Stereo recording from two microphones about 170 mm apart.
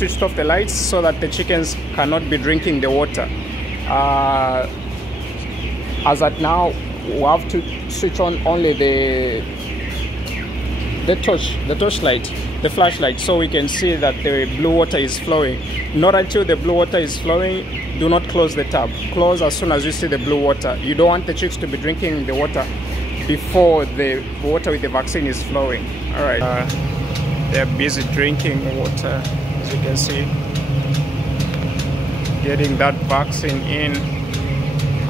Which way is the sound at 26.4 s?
5° right (ahead or behind).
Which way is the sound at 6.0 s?
15° left (ahead or behind).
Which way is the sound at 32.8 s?
5° left (ahead or behind).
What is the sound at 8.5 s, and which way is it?
Speech, 25° left (ahead or behind).